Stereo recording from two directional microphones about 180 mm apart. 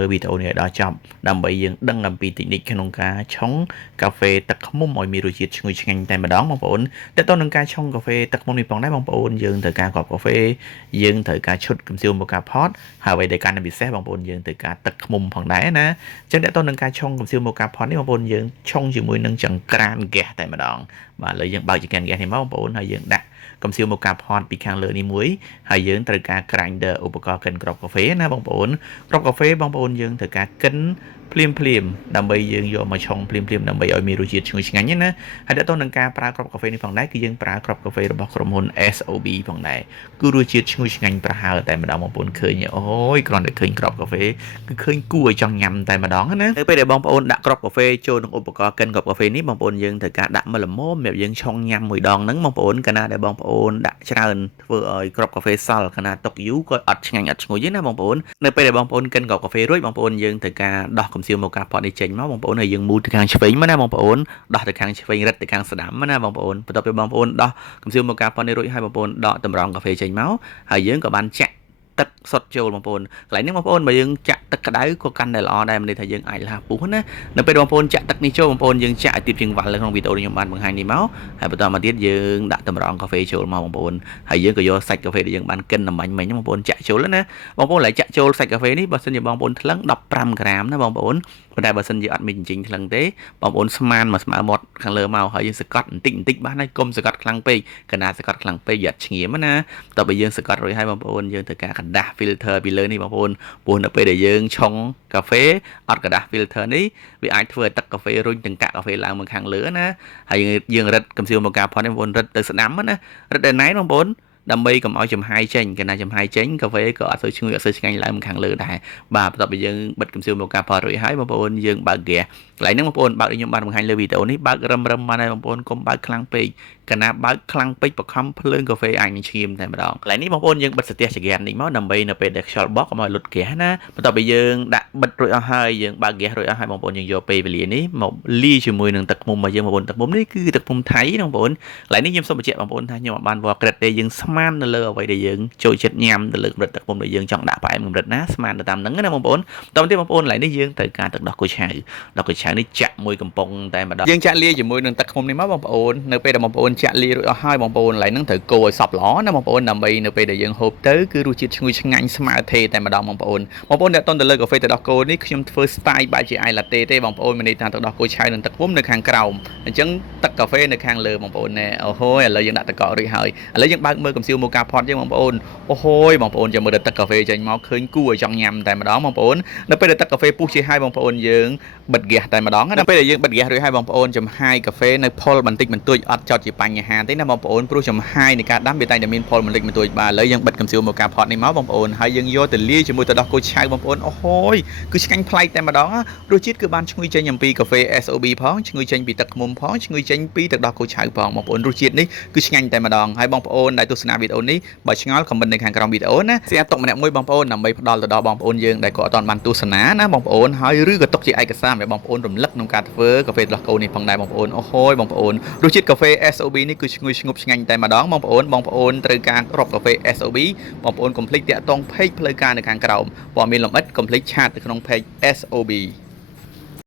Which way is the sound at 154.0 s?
40° left (ahead or behind).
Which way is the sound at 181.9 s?
25° left (ahead or behind).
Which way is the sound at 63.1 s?
45° left (ahead or behind).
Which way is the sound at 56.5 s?
15° left (ahead or behind).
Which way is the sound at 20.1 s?
25° left (ahead or behind).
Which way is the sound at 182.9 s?
40° left (ahead or behind).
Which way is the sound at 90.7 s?
30° left (ahead or behind).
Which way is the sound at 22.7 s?
25° left (ahead or behind).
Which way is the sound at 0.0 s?
25° left (ahead or behind).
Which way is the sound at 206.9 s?
25° left (ahead or behind).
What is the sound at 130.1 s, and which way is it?
Speech, 40° left (ahead or behind).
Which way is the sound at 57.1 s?
40° left (ahead or behind).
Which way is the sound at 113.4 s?
35° left (ahead or behind).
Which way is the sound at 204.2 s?
20° left (ahead or behind).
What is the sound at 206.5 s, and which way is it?
Speech, 40° left (ahead or behind).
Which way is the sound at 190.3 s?
40° left (ahead or behind).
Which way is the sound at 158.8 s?
15° left (ahead or behind).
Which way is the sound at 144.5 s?
25° left (ahead or behind).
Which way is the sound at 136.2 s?
25° left (ahead or behind).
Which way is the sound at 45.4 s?
30° left (ahead or behind).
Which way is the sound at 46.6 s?
45° left (ahead or behind).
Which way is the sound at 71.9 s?
40° left (ahead or behind).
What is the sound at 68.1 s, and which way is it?
Speech, 25° left (ahead or behind).